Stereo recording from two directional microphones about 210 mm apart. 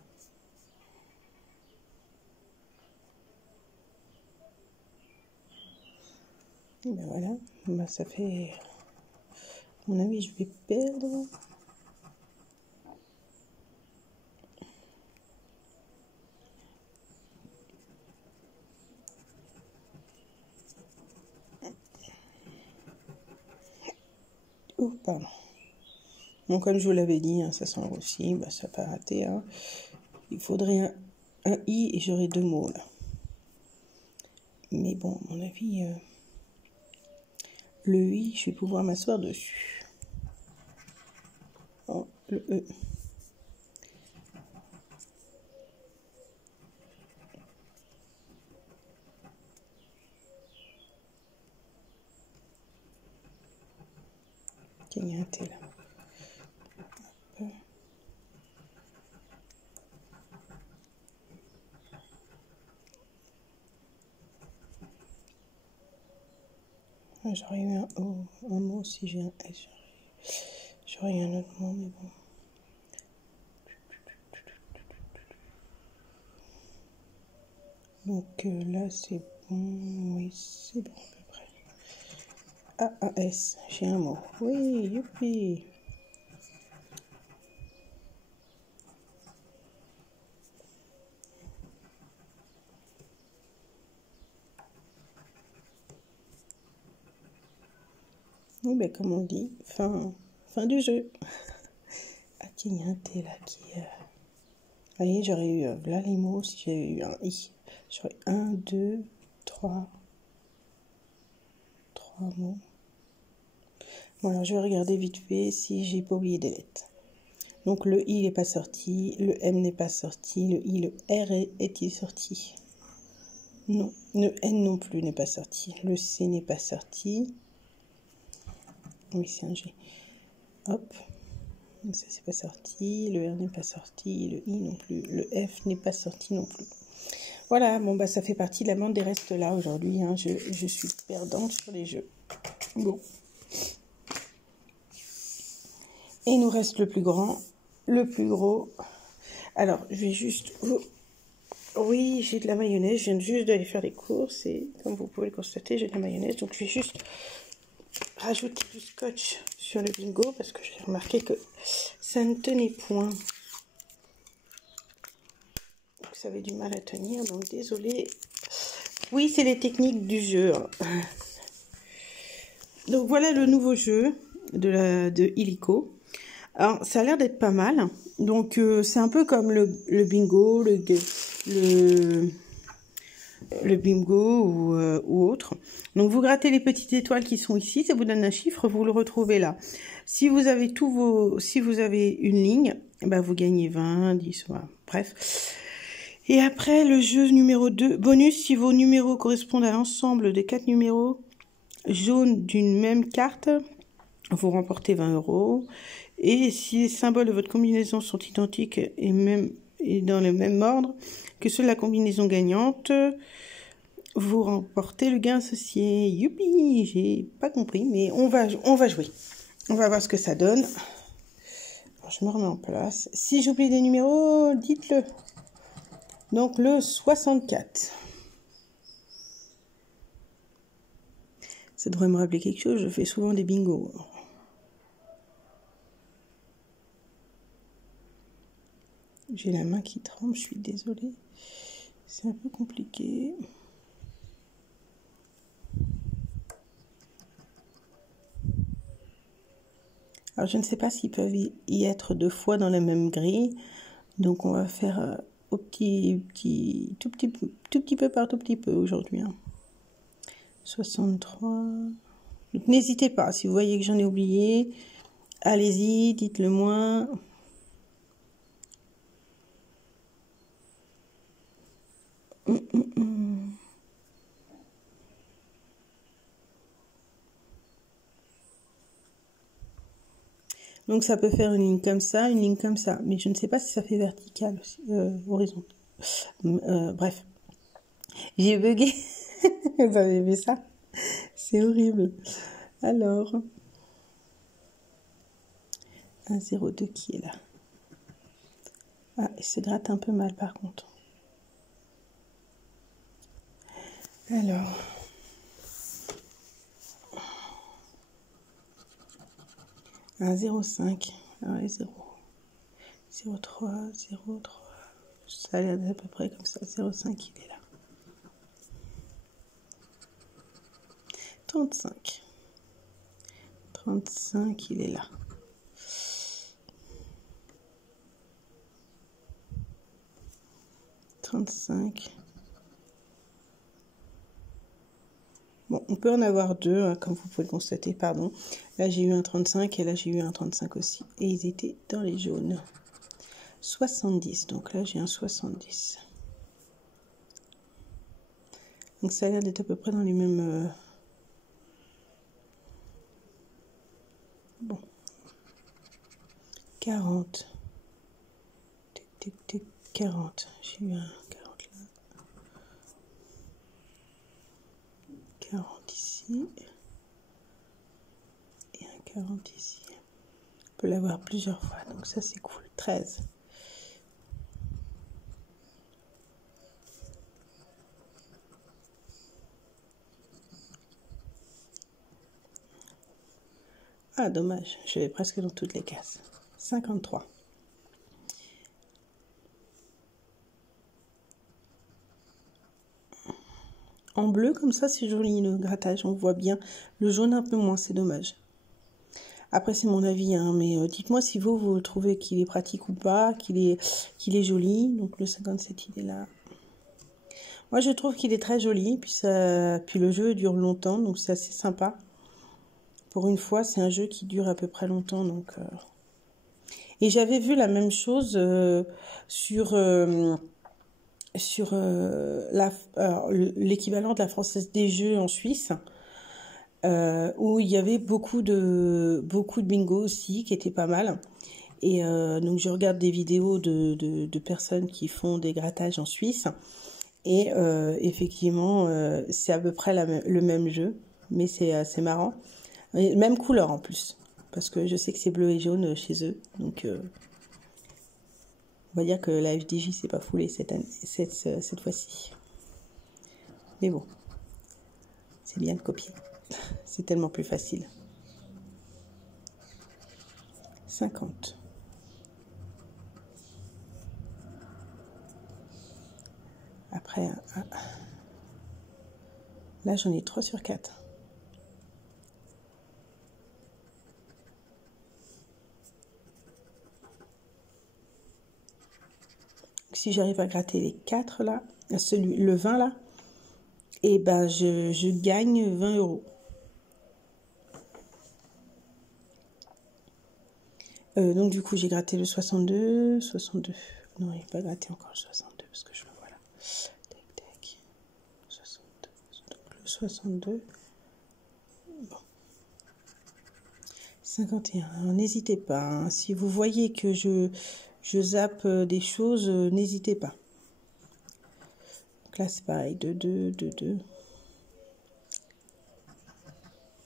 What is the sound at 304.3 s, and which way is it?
Speech, 30° right (ahead or behind).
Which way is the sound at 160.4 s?
30° right (ahead or behind).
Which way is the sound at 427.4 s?
25° right (ahead or behind).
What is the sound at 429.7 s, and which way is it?
Speech, 50° right (ahead or behind).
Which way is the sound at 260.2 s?
25° right (ahead or behind).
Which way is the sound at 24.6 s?
25° right (ahead or behind).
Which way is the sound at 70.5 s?
25° right (ahead or behind).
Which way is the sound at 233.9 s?
30° right (ahead or behind).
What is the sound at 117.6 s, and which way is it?
Speech, 30° right (ahead or behind).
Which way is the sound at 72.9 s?
25° right (ahead or behind).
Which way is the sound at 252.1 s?
30° right (ahead or behind).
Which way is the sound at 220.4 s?
25° right (ahead or behind).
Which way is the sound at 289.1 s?
30° right (ahead or behind).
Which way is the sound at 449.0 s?
25° right (ahead or behind).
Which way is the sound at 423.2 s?
25° right (ahead or behind).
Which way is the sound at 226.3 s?
20° right (ahead or behind).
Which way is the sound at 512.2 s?
25° right (ahead or behind).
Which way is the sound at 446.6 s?
35° right (ahead or behind).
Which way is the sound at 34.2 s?
30° right (ahead or behind).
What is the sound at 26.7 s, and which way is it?
Speech, 30° right (ahead or behind).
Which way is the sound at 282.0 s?
30° right (ahead or behind).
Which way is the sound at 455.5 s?
25° right (ahead or behind).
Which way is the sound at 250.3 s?
30° right (ahead or behind).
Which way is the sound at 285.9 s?
30° right (ahead or behind).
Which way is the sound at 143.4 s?
25° right (ahead or behind).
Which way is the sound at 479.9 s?
25° right (ahead or behind).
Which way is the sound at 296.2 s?
25° right (ahead or behind).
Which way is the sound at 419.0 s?
25° right (ahead or behind).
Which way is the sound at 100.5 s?
25° right (ahead or behind).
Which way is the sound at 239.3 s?
25° right (ahead or behind).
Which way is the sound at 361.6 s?
25° right (ahead or behind).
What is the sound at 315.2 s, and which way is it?
Speech, 25° right (ahead or behind).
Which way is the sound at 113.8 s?
25° right (ahead or behind).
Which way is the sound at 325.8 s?
25° right (ahead or behind).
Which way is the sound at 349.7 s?
60° right (ahead or behind).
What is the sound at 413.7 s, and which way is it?
Speech, 25° right (ahead or behind).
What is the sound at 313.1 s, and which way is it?
Whispering, 45° right (ahead or behind).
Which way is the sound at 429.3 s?
30° right (ahead or behind).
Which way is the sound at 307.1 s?
30° right (ahead or behind).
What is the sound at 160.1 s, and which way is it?
Speech, 15° right (ahead or behind).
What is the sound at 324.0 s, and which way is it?
Speech, 25° right (ahead or behind).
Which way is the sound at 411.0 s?
55° right (ahead or behind).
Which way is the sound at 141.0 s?
15° right (ahead or behind).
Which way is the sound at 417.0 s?
25° right (ahead or behind).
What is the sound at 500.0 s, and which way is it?
Speech, 25° right (ahead or behind).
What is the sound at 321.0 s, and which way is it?
Whispering, 25° right (ahead or behind).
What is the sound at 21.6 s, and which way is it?
Dog, 30° right (ahead or behind).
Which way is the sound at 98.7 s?
25° right (ahead or behind).